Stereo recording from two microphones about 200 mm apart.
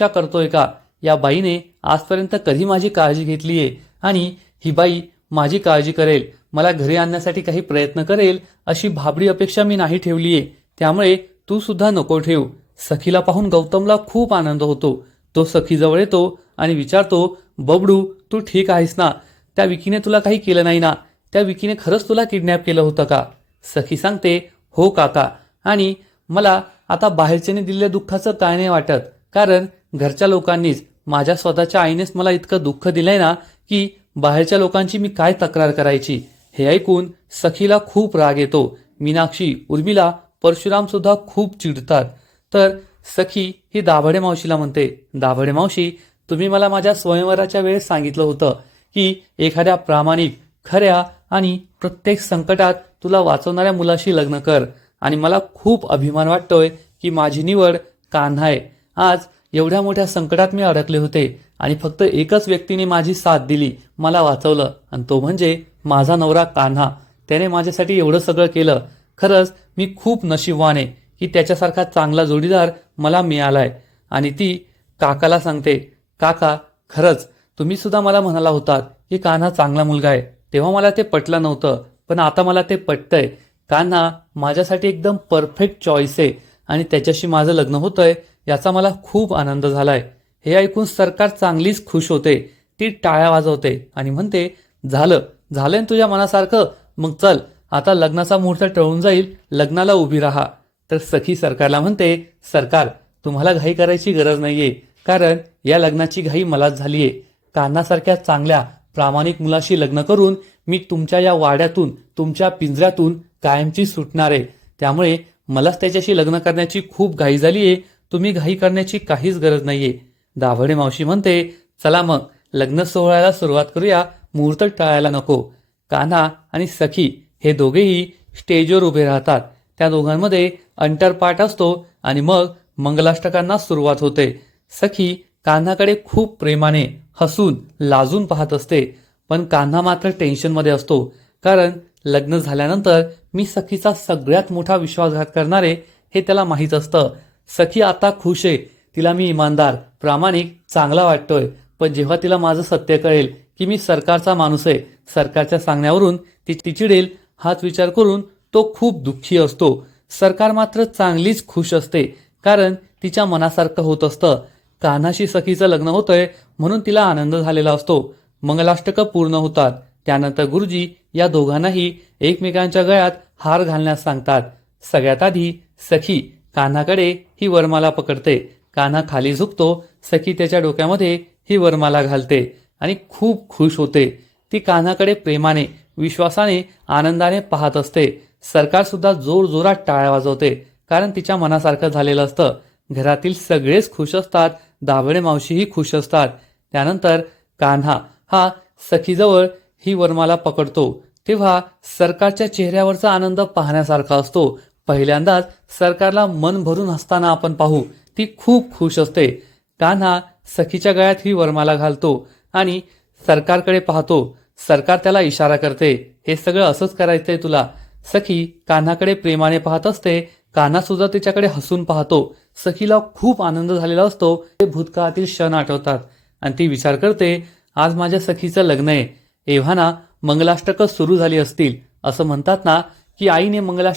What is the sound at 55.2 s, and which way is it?
Speech, 30° right (ahead or behind).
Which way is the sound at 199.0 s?
30° right (ahead or behind).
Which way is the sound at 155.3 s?
30° right (ahead or behind).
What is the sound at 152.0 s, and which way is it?
Speech, 10° right (ahead or behind).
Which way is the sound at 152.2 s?
30° right (ahead or behind).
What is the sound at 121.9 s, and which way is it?
Speech, 25° right (ahead or behind).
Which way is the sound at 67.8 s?
35° right (ahead or behind).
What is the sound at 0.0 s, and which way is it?
Speech, 5° right (ahead or behind).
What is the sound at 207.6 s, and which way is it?
Speech, centre (ahead or behind).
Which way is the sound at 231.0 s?
15° right (ahead or behind).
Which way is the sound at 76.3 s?
30° right (ahead or behind).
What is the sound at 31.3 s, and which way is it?
Speech, 25° right (ahead or behind).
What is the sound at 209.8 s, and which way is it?
Speech, 5° right (ahead or behind).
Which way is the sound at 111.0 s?
35° right (ahead or behind).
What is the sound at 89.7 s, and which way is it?
A man's voice, centre (ahead or behind).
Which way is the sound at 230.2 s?
30° right (ahead or behind).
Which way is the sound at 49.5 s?
5° right (ahead or behind).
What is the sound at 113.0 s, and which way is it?
Speech, 40° right (ahead or behind).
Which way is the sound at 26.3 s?
30° right (ahead or behind).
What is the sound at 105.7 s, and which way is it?
Speech, 35° right (ahead or behind).